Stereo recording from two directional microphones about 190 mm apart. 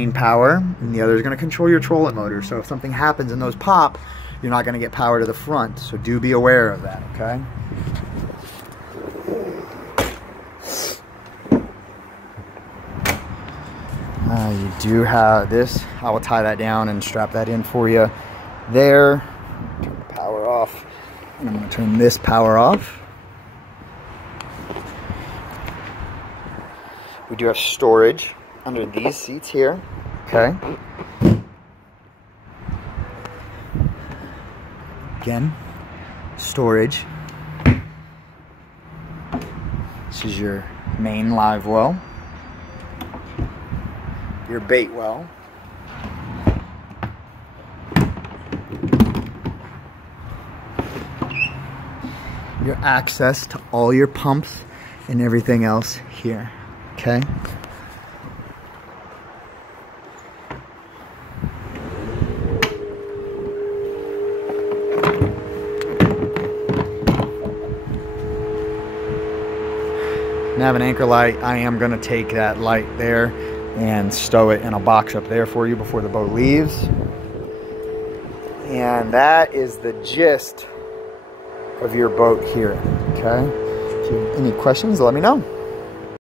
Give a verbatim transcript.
power, and the other is going to control your trolling motor. So if something happens and those pop, you're not going to get power to the front. So do be aware of that, okay? Uh, you do have this. I will tie that down and strap that in for you there. Turn the power off. And I'm going to turn this power off. We do have storage under these seats here, okay? Again, storage. This is your main live well, your bait well. Your access to all your pumps and everything else here, okay? Nav and anchor light, I am going to take that light there and stow it in a box up there for you before the boat leaves. And that is the gist of your boat here, okay? If you have any questions, let me know.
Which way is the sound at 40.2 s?
20° left (ahead or behind).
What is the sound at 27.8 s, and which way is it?
Speech, 15° left (ahead or behind).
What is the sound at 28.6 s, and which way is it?
Speech, 35° left (ahead or behind).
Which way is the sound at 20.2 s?
20° left (ahead or behind).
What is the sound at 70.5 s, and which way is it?
Speech, centre (ahead or behind).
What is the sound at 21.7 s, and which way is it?
Speech, 15° left (ahead or behind).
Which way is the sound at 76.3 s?
40° right (ahead or behind).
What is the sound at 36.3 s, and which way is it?
Speech, 15° left (ahead or behind).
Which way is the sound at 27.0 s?
35° left (ahead or behind).